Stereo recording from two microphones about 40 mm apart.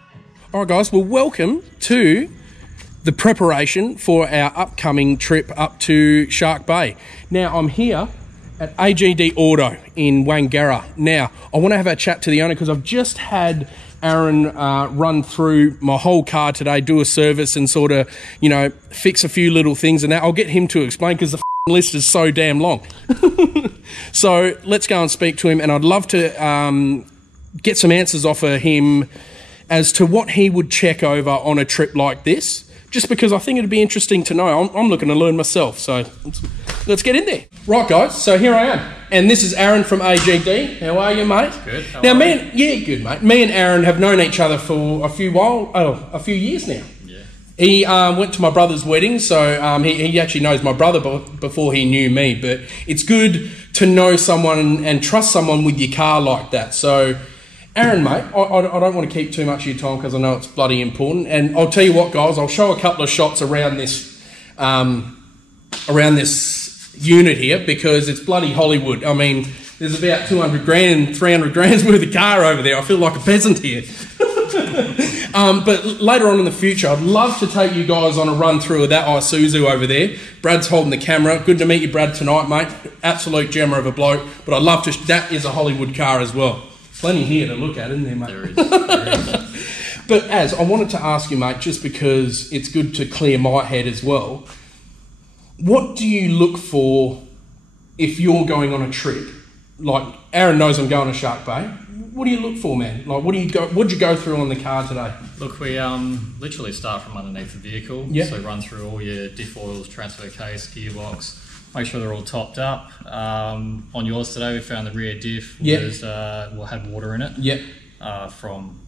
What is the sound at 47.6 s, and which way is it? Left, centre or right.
A man's voice, left.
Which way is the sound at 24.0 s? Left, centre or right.
Centre.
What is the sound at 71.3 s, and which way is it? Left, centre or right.
A man's voice, left.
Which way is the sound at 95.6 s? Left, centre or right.
Left.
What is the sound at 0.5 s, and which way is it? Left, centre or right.
Speech, centre.